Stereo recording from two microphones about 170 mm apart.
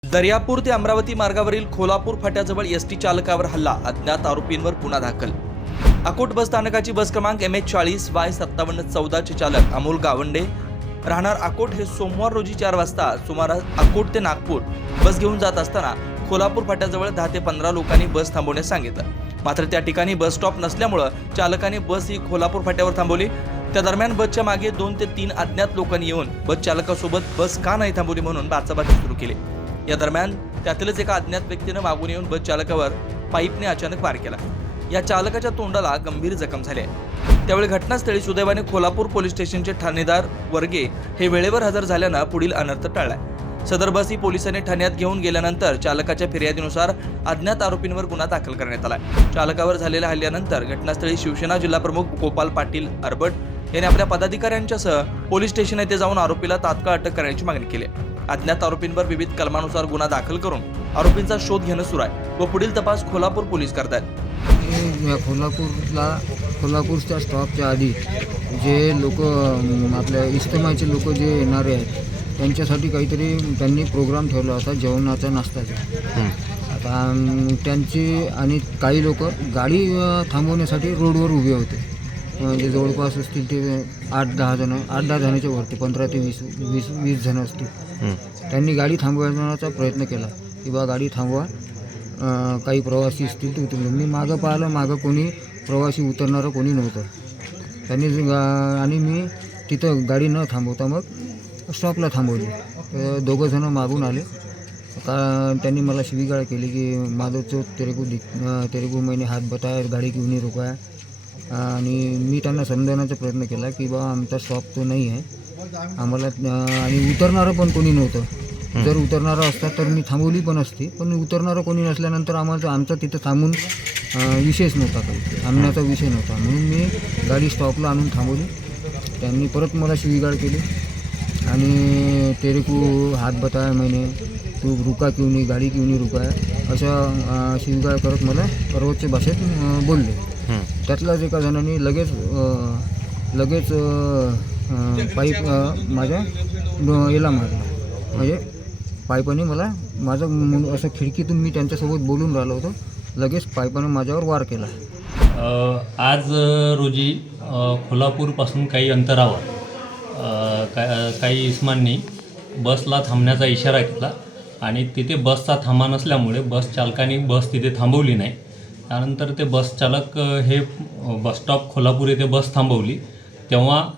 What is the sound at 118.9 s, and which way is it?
A man's voice, centre (ahead or behind).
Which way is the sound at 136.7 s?
Centre (ahead or behind).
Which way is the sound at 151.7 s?
Centre (ahead or behind).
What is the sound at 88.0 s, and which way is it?
Speech, 25° right (ahead or behind).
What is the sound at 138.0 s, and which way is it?
Speech, 15° right (ahead or behind).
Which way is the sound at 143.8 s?
5° left (ahead or behind).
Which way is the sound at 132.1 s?
Centre (ahead or behind).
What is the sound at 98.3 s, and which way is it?
Speech, 5° left (ahead or behind).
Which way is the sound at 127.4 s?
Centre (ahead or behind).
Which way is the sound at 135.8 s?
20° right (ahead or behind).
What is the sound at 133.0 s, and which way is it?
Speech, centre (ahead or behind).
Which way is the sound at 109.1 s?
Centre (ahead or behind).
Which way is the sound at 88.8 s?
5° right (ahead or behind).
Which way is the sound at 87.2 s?
Centre (ahead or behind).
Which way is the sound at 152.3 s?
5° left (ahead or behind).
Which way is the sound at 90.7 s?
Centre (ahead or behind).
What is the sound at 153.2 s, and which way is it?
Speech, 25° right (ahead or behind).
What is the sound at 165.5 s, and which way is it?
Speech, centre (ahead or behind).